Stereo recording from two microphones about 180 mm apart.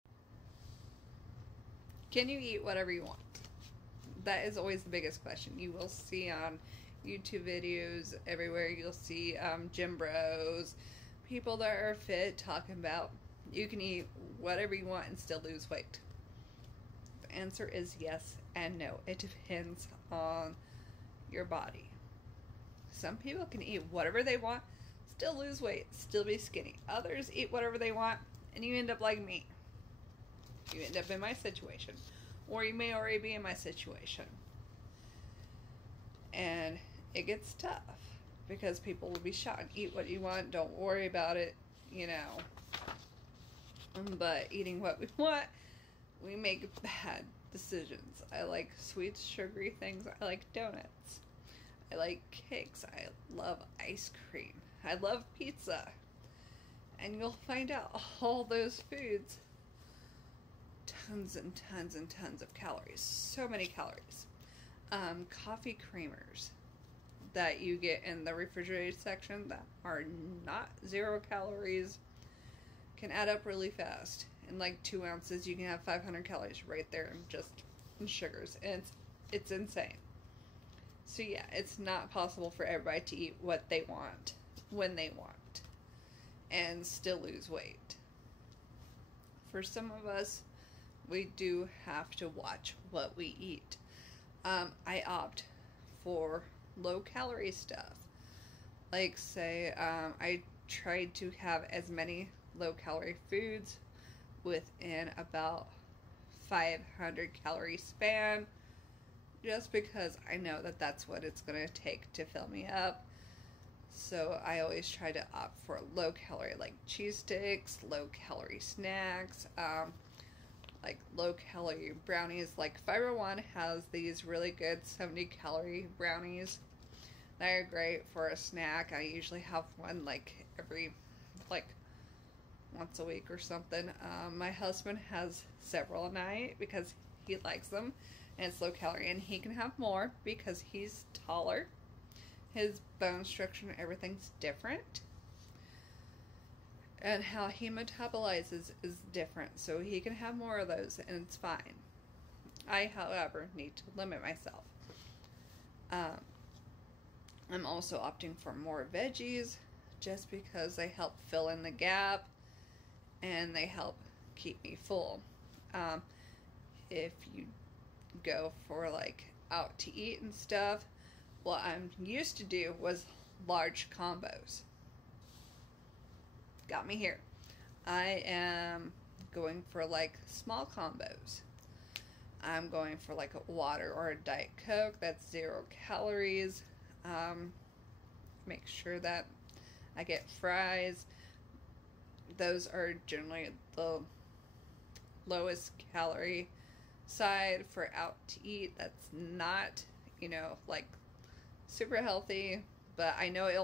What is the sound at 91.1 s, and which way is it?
Speech, 5° right (ahead or behind).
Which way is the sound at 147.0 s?
5° right (ahead or behind).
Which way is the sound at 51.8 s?
5° right (ahead or behind).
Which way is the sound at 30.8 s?
5° right (ahead or behind).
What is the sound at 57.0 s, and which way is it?
Speech, 5° right (ahead or behind).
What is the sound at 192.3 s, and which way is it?
Speech, 5° right (ahead or behind).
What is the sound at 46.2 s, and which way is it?
Speech, 5° right (ahead or behind).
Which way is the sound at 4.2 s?
5° right (ahead or behind).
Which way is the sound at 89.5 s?
5° right (ahead or behind).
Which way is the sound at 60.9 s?
5° right (ahead or behind).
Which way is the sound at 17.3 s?
5° right (ahead or behind).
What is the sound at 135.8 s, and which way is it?
A woman's voice, 5° right (ahead or behind).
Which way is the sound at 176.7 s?
5° right (ahead or behind).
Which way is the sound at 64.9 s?
5° right (ahead or behind).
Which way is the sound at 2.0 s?
5° right (ahead or behind).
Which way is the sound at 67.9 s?
5° right (ahead or behind).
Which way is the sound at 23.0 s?
5° right (ahead or behind).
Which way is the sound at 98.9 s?
5° right (ahead or behind).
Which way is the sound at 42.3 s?
25° left (ahead or behind).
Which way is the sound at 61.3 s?
10° right (ahead or behind).